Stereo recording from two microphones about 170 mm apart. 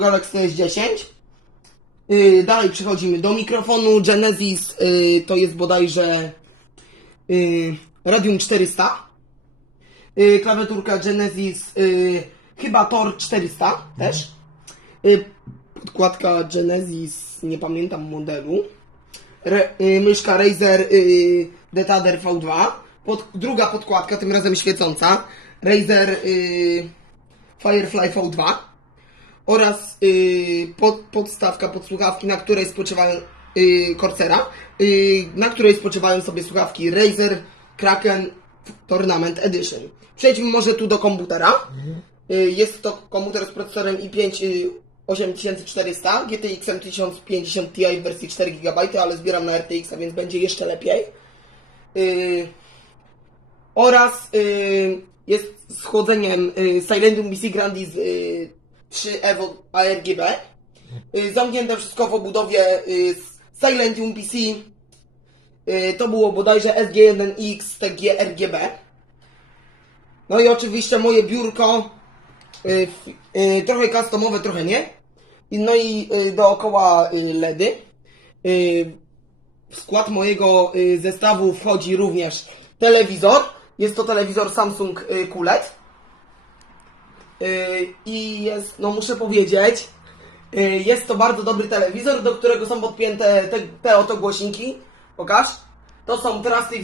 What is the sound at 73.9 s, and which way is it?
Speech, 65° left (ahead or behind).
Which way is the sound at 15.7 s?
50° left (ahead or behind).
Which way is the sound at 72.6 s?
45° left (ahead or behind).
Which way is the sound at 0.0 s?
45° left (ahead or behind).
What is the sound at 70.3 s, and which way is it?
Music, 30° left (ahead or behind).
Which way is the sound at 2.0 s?
35° left (ahead or behind).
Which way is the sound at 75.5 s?
35° left (ahead or behind).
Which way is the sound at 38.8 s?
65° left (ahead or behind).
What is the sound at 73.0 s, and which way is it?
Speech, 25° left (ahead or behind).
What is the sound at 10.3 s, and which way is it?
Speech, 45° left (ahead or behind).